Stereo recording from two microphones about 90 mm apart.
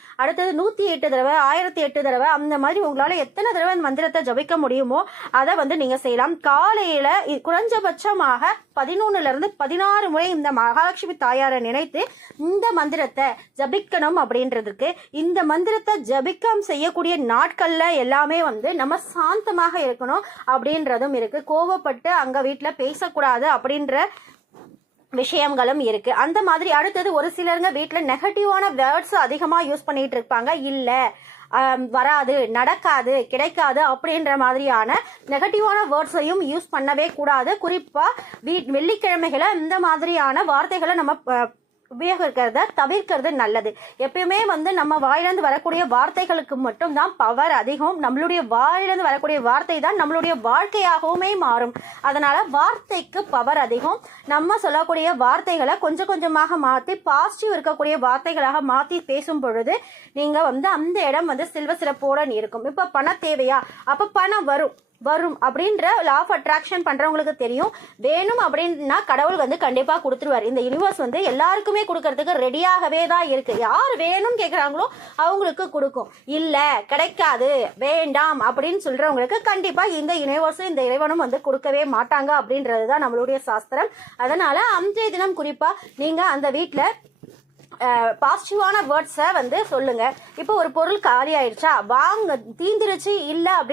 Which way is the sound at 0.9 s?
25° left (ahead or behind).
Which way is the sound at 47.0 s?
30° left (ahead or behind).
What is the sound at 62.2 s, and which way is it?
Speech, 30° left (ahead or behind).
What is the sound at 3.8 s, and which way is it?
A woman's voice, 20° left (ahead or behind).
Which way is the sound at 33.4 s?
35° left (ahead or behind).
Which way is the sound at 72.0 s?
55° left (ahead or behind).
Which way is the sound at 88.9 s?
25° left (ahead or behind).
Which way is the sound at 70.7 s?
35° left (ahead or behind).